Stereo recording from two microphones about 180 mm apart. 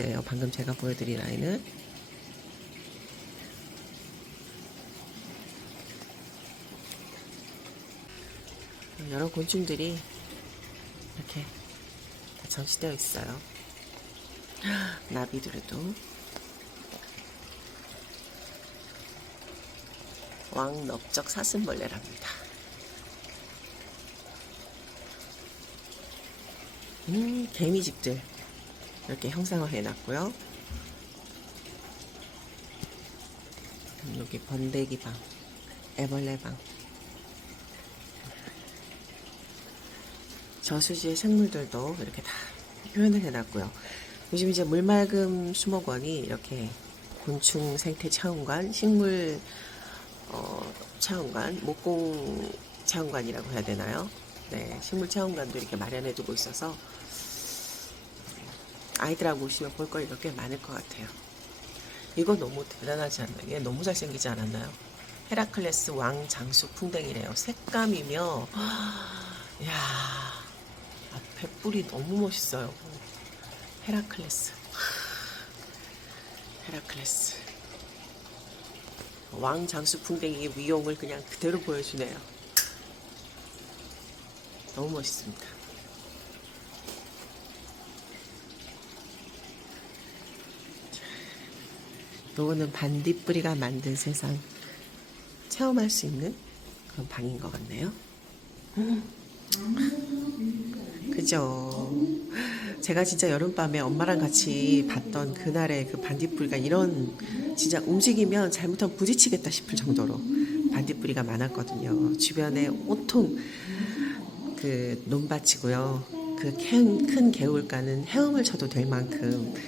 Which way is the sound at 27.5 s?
5° left (ahead or behind).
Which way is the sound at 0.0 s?
Centre (ahead or behind).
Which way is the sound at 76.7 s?
Centre (ahead or behind).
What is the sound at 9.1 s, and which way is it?
Speech, 10° right (ahead or behind).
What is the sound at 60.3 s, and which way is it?
Speech, 5° left (ahead or behind).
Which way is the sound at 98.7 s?
10° left (ahead or behind).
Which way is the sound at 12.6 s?
10° right (ahead or behind).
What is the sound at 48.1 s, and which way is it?
Speech, centre (ahead or behind).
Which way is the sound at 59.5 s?
15° left (ahead or behind).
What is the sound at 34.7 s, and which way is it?
Speech, centre (ahead or behind).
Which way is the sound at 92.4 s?
Centre (ahead or behind).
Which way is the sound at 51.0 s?
Centre (ahead or behind).